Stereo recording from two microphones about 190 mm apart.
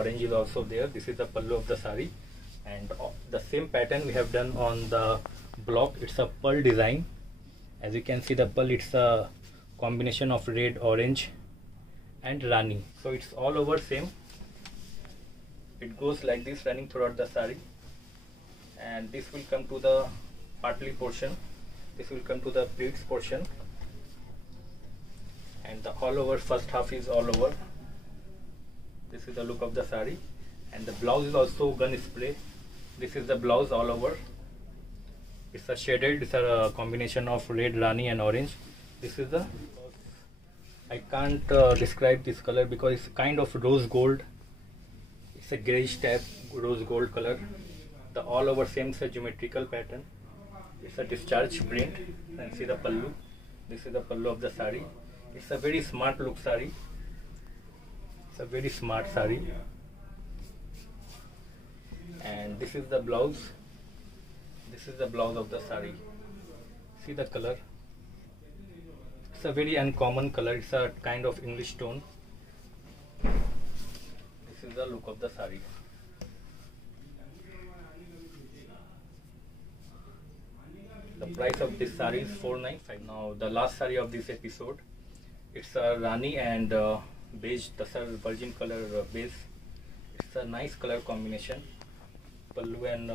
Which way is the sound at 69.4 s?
5° right (ahead or behind).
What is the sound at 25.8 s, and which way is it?
Speech, 5° right (ahead or behind).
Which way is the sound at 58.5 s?
10° right (ahead or behind).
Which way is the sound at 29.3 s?
5° right (ahead or behind).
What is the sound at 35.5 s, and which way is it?
Speech, centre (ahead or behind).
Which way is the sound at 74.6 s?
10° right (ahead or behind).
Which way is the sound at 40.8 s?
10° right (ahead or behind).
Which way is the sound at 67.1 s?
15° right (ahead or behind).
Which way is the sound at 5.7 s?
25° right (ahead or behind).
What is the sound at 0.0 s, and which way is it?
Speech, 10° right (ahead or behind).